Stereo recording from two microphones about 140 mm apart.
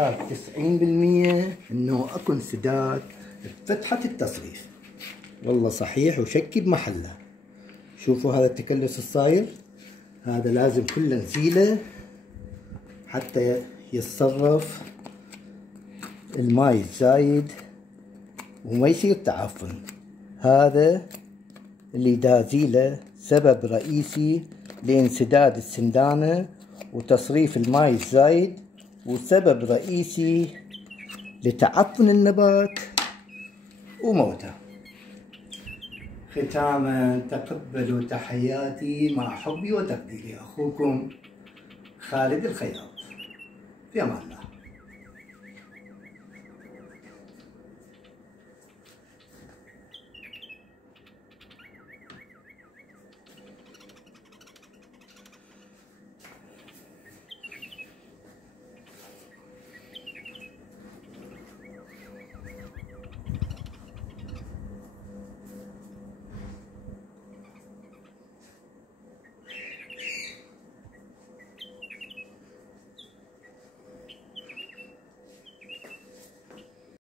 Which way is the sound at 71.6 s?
Centre (ahead or behind).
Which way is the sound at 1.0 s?
60° right (ahead or behind).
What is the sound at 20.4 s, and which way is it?
Speech, 35° left (ahead or behind).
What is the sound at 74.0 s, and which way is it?
Bird, centre (ahead or behind).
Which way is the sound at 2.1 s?
15° right (ahead or behind).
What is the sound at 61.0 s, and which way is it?
Music, centre (ahead or behind).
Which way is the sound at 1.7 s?
50° right (ahead or behind).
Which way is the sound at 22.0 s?
40° left (ahead or behind).